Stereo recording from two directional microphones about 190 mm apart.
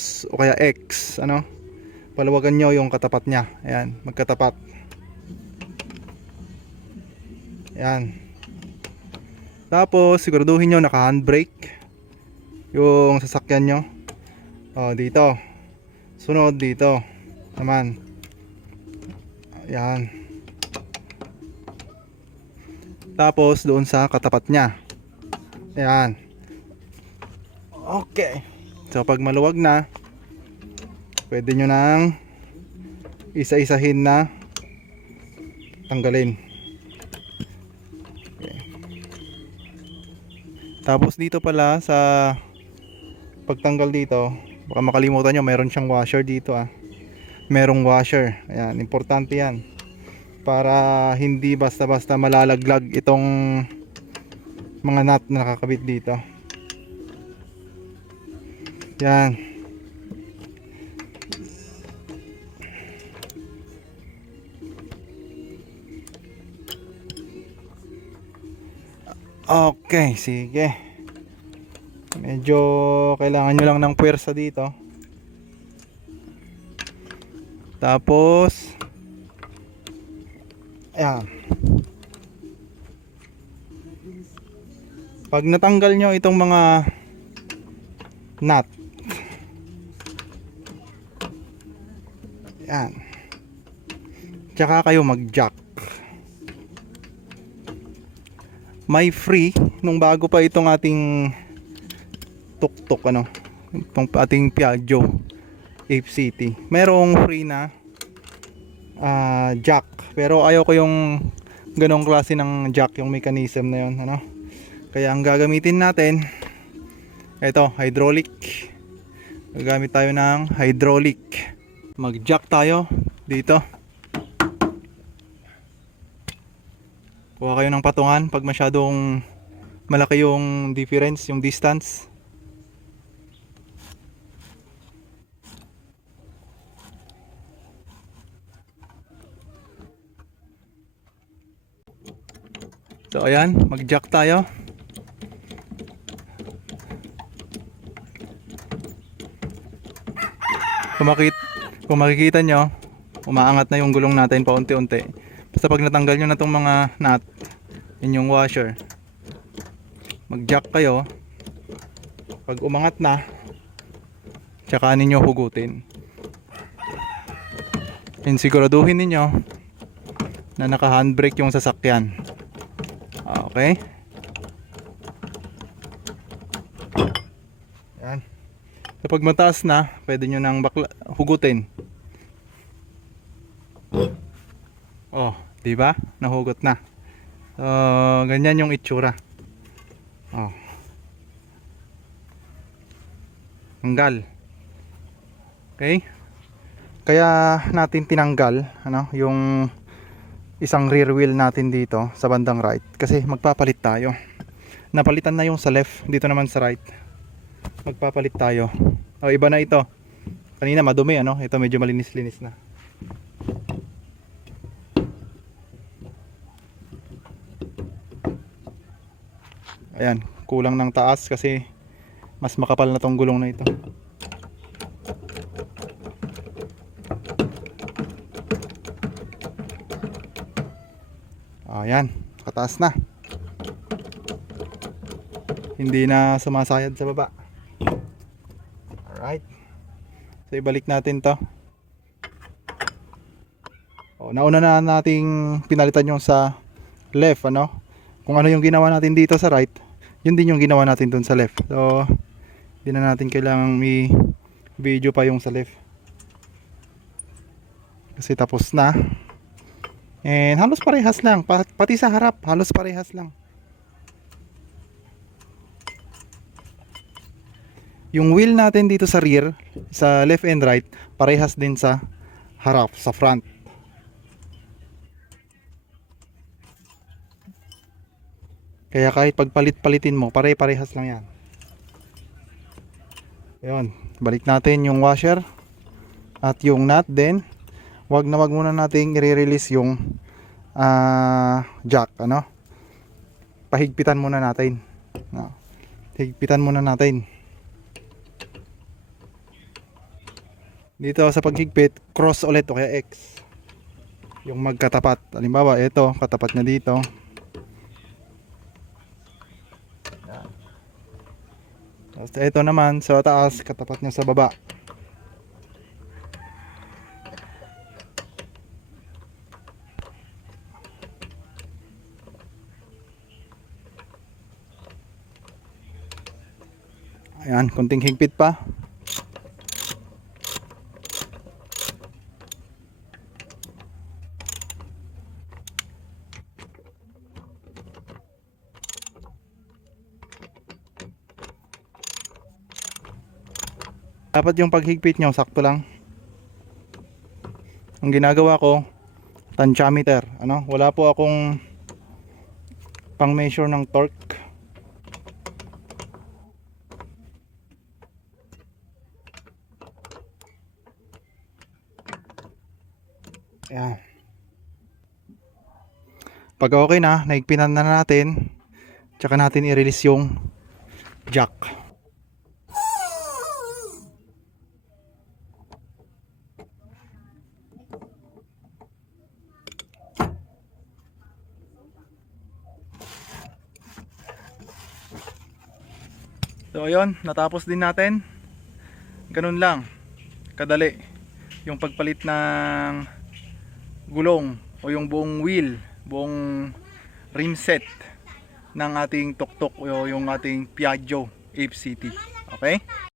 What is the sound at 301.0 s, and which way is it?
Speech, 45° right (ahead or behind).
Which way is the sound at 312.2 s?
50° right (ahead or behind).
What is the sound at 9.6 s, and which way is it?
Speech, 55° right (ahead or behind).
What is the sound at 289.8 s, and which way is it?
Speech, centre (ahead or behind).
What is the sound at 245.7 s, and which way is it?
A man's voice, 30° right (ahead or behind).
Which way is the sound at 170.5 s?
55° right (ahead or behind).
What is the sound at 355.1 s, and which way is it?
Mechanisms, centre (ahead or behind).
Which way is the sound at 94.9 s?
50° right (ahead or behind).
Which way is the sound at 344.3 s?
50° right (ahead or behind).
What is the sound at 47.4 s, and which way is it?
A man's voice, 50° right (ahead or behind).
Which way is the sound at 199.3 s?
Centre (ahead or behind).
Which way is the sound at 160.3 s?
50° right (ahead or behind).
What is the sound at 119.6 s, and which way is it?
Speech, 50° right (ahead or behind).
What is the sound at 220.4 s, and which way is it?
Speech, 35° right (ahead or behind).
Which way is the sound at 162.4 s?
50° right (ahead or behind).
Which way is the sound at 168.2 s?
55° right (ahead or behind).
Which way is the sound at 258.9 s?
30° right (ahead or behind).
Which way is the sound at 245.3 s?
15° right (ahead or behind).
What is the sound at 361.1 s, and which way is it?
Clock, centre (ahead or behind).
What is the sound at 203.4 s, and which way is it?
A man's voice, 35° right (ahead or behind).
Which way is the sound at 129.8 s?
50° right (ahead or behind).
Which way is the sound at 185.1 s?
50° right (ahead or behind).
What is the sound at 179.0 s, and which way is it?
Speech, 50° right (ahead or behind).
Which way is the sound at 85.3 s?
45° right (ahead or behind).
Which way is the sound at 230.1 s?
15° right (ahead or behind).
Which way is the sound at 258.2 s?
40° right (ahead or behind).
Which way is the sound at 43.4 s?
40° right (ahead or behind).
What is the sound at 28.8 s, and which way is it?
Speech, 55° right (ahead or behind).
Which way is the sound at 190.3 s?
50° right (ahead or behind).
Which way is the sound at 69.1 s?
50° right (ahead or behind).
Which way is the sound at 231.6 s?
35° right (ahead or behind).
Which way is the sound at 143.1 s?
50° right (ahead or behind).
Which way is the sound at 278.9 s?
35° right (ahead or behind).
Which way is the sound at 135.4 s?
10° right (ahead or behind).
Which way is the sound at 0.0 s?
50° right (ahead or behind).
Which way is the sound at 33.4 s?
50° right (ahead or behind).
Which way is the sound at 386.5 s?
5° right (ahead or behind).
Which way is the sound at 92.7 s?
45° right (ahead or behind).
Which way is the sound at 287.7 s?
30° right (ahead or behind).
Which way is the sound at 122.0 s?
35° right (ahead or behind).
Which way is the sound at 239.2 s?
35° right (ahead or behind).